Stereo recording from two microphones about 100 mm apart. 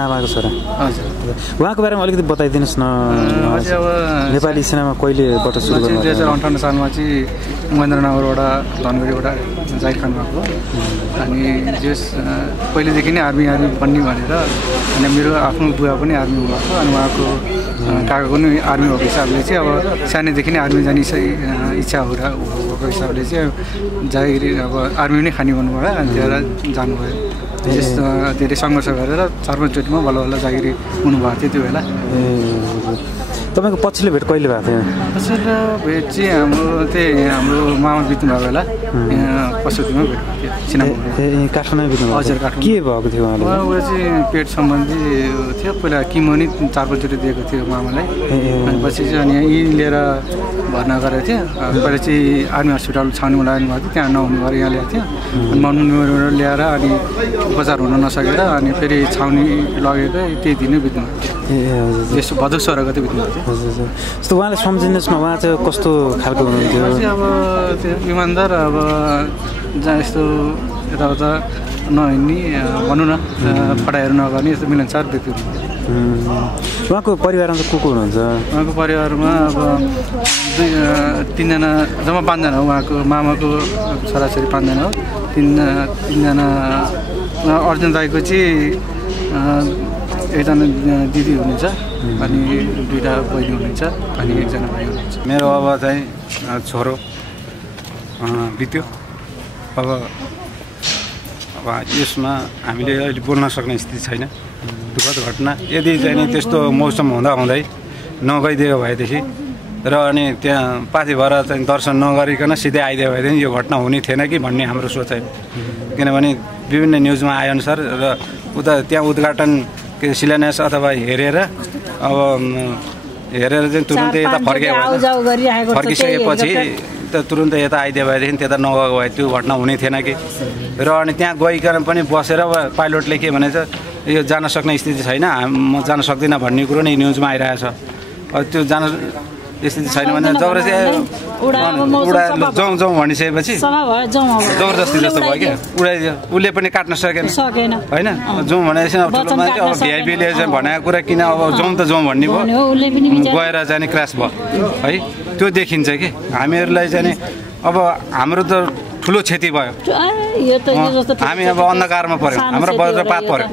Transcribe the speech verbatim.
आमाको छोरा हजुर उहाँको बारेमा अलिकति बताइदिनुस् न अब नेपाली सिनेमा कहिलेबाट सुरु गर्नु दुई हजार अन्ठाउन्न सालमा चाहिँ महेन्द्रनगरबाट धनगढीबाट जाहिर खान भएको अनि जस पहिलेदेखि नै आर्मी आर्मी बन्ने भनेर अनि मेरो आफ्नो बुवा पनि आर्मी भएको अनि उहाँको काका पनि आर्मी भएको हिसाबले चाहिँ अब सानैदेखि नै आर्मी जाने इच्छा हो र भएको हिसाबले चाहिँ जागिर अब आर्मी नै खाने भन्नुभयो अनि त्यहाँ जानुभयो त्यस धेरै सङ्घर्ष गरेर चार पाँचचोटिमा बल्ल बल्ल जागिरी हुनुभएको थियो त्यो बेला तपाईँको पछिल्लो भेट कहिले भएको थियो पछिल्लो भेट चाहिँ हाम्रो त्यही हाम्रो मामा बित्नु भएको बेला पशुपतिमा भेट भएको थियो सिनेमा काठमाडौँ बित्नु हजुर काठमाडौँ के भएको थियो उहाँले उहाँ चाहिँ पेट सम्बन्धी थियो पहिला किमो नि चार पाँचचोटि दिएको थियो मामालाई अनि पछि चाहिँ अनि यहीँ लिएर भर्ना गरेको थियो पहिला चाहिँ आर्मी हस्पिटल छाउनु लगाउनु भएको थियो त्यहाँ नहुने भएर यहाँ ल्याएको थियो अनि मर्नु ल्याएर अनि उपचार हुन नसकेर अनि फेरि छाउनी लगेकै त्यही दिन बित्नु ए हजुर यस्तो भदौ सोह्र गते बित्नु भएको थियो हजुर जस्तो उहाँले सम्झिनुहोस् न उहाँ चाहिँ कस्तो खालको हुनुहुन्थ्यो अब त्यो इमान्दार अब जहाँ यस्तो यताउता नहिँड्ने भनौँ न पढाइहरू नगर्ने यस्तो मिलनसार व्यक्ति हुनुहुन्थ्यो उहाँको परिवारमा चाहिँ को को हुनुहुन्छ उहाँको परिवारमा अब दुई तिनजना जम्मा पाँचजना हो उहाँको मामाको छोराछोरी पाँचजना हो तिन तिनजना अर्जुन दाईको चाहिँ एकजना दिदी हुनुहुन्छ अनि दुईवटा बहिनी हुनुहुन्छ अनि एकजना भाइ हुनुहुन्छ मेरो अब चाहिँ छोरो बित्यो अब अब यसमा हामीले अहिले बोल्न सक्ने स्थिति छैन दुःखद घटना यदि चाहिँ नि त्यस्तो मौसम हुँदा हुँदै नगइदिएको भएदेखि र अनि त्यहाँ पाथी भएर चाहिँ दर्शन नगरिकन सिधै आइदियो भएदेखि यो घटना हुने थिएन कि भन्ने हाम्रो सोचाइ किनभने विभिन्न न्युजमा आएअनुसार र उता त्यहाँ उद्घाटन शिलान्यास अथवा हेरेर अब हेरेर चाहिँ तुरुन्तै यता फर्कियो भए फर्किसकेपछि त तुरुन्तै यता आइदियो भएदेखि त्यता नगएको भए त्यो घटना हुने थिएन कि र अनि त्यहाँ गइकन पनि बसेर पाइलटले के भनेछ यो जान सक्ने स्थिति छैन म जान सक्दिनँ भन्ने कुरो नै न्युजमा आइरहेछ त्यो जान स्थिति छैन भने जबरजस्ती उडाएर जाउँ जाउँ भनिसकेपछि जबरजस्ती जस्तो भयो क्या उडाइदियो उसले पनि काट्न सकेन होइन जाउँ भनेपछि अब ठुलो मान्छे अब भिआइपीले चाहिँ भनेको कुरा किन अब जाउँ त जाउँ भन्ने भयो गएर जाने क्रास भयो है त्यो देखिन्छ कि हामीहरूलाई चाहिँ अब हाम्रो त ठुलो क्षति भयो हामी अब अन्धकारमा पर्यो हाम्रो वज्रपात पर्यो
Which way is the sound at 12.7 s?
5° right (ahead or behind).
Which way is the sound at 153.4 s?
Centre (ahead or behind).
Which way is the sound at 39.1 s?
Centre (ahead or behind).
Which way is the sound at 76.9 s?
40° left (ahead or behind).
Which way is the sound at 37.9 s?
10° right (ahead or behind).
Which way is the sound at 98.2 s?
20° right (ahead or behind).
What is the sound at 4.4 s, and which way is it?
Speech, 30° left (ahead or behind).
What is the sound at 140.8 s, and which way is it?
Speech, 75° left (ahead or behind).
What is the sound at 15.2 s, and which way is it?
Speech, 5° right (ahead or behind).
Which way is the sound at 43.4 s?
Centre (ahead or behind).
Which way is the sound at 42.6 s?
50° left (ahead or behind).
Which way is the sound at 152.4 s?
75° left (ahead or behind).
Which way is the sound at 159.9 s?
75° left (ahead or behind).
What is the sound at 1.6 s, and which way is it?
A man's voice, 30° left (ahead or behind).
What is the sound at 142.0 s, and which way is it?
A man's voice, centre (ahead or behind).